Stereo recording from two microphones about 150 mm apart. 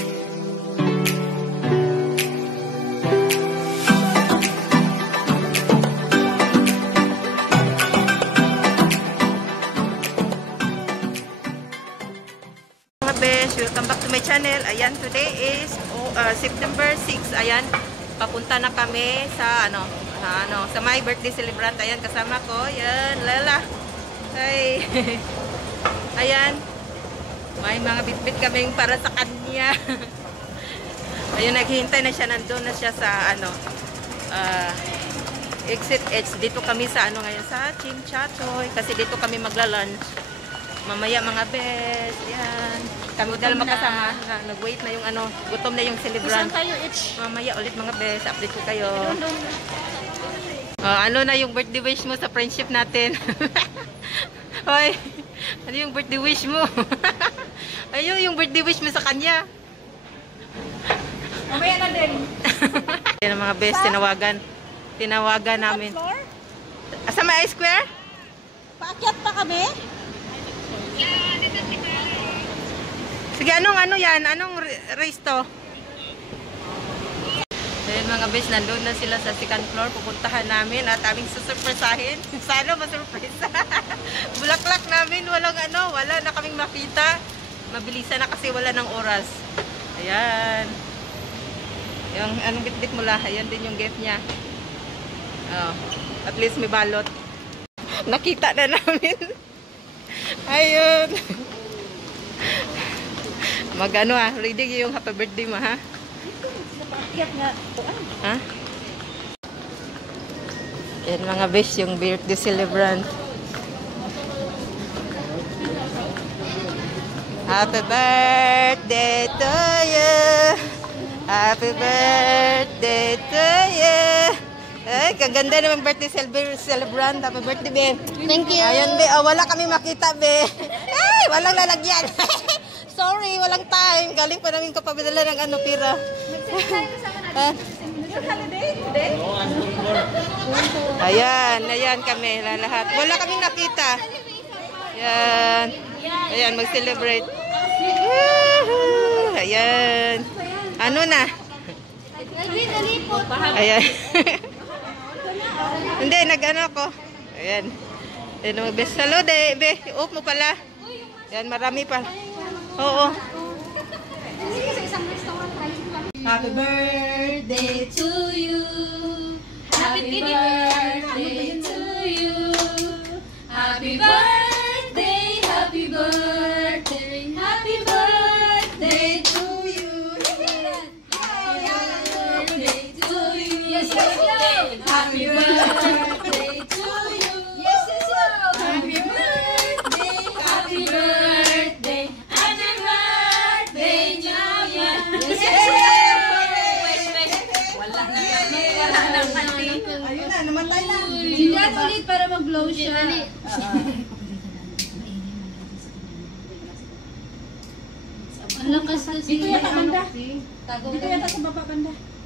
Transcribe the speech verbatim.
Welcome back to my channel. Ayan, today is oh, uh, September sixth. Ayan, papunta na kami sa ano, uh, ano, sa my birthday celebrant. Ayan, kasama ko. Ayan, lala. Ay. Ayan. May mga bitbit kaming para sa kanya. Ayun, naghihintay na siya, nandoon na siya sa ano, uh, exit H. Dito kami sa ano ngayon, sa Chimchachoy, kasi dito kami magla-lunch. Mamaya mga best. Ayan. Kami dahil makasama. Na, nag-wait na yung ano, gutom na yung celebrant. Isang kayo each. Mamaya ulit mga best. Update ko kayo. Uh, ano na yung birthday wish mo sa friendship natin? Hoy, ano yung birthday wish mo? Ayun yung birthday wish mo sa kanya. Mamaya na din. Yan mga best, tinawagan. Tinawagan namin. Sa may square? Paakyat pa kami? Sige, anong ano yan? Anong race to? Ayan mga bes, nandun na sila sa second floor. Pupuntahan namin at aming susurpresahin. Sana masurpresa. Bulaklak namin, walang ano, wala na kaming makita. Mabilisan na kasi wala ng oras. Ayan. Yung anong bitbit mula, ayan din yung gift niya. Oh, at least may balot. Nakita na namin. Ayun. Mag-ano ah, ready yung happy birthday mo ha? Ha? Yan mga bes, yung birthday celebrant. Happy birthday to you. Happy birthday to you. Ay, kaganda naman birthday celebrant. Happy birthday, be. Thank you. Ayun, be. Oh, wala kami makita, be. Ay, walang lalagyan. Sorry, walang time. Galing pa namin kapapadala ng ano, pira. Ayan, ayan kami lahat. Wala kami nakita. Ayan. Ayan, mag-celebrate. Ayan. Ano na? Ayan. Hindi, nag-ano ko. Ayan. Ayan, mag-best. Hello, de, be. Oop mo pala. Ayan, marami pa. Oo. Happy birthday to you. Happy birthday to you. Happy birthday, happy birthday, happy birthday to you. Happy birthday to you. Yes, yes, yes. Happy birthday to you. Yes, yes, yes. Happy birthday, happy birthday. Ayun na, namatay na. Sinyan ulit para mag-glow siya. Ang lakas na siya. Dito yata banda. Dito yata sa baba banda.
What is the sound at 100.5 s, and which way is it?
A woman's voice, 15° left (ahead or behind).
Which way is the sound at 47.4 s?
10° right (ahead or behind).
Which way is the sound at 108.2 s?
Centre (ahead or behind).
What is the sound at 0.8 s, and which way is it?
Music, centre (ahead or behind).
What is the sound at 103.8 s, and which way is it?
Speech, 5° left (ahead or behind).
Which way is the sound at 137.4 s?
25° left (ahead or behind).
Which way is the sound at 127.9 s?
35° left (ahead or behind).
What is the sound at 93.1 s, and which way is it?
Speech, 10° right (ahead or behind).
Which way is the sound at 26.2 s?
5° right (ahead or behind).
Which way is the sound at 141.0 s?
20° left (ahead or behind).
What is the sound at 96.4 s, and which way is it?
Speech, 10° right (ahead or behind).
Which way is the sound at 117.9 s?
5° left (ahead or behind).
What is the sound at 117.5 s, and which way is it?
Speech, 5° left (ahead or behind).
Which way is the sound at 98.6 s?
15° left (ahead or behind).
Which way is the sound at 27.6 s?
5° right (ahead or behind).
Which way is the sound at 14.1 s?
5° left (ahead or behind).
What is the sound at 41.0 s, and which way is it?
Speech, 5° right (ahead or behind).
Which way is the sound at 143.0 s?
20° left (ahead or behind).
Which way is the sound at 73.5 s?
5° left (ahead or behind).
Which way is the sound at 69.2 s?
35° left (ahead or behind).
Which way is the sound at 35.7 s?
10° right (ahead or behind).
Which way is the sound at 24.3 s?
10° right (ahead or behind).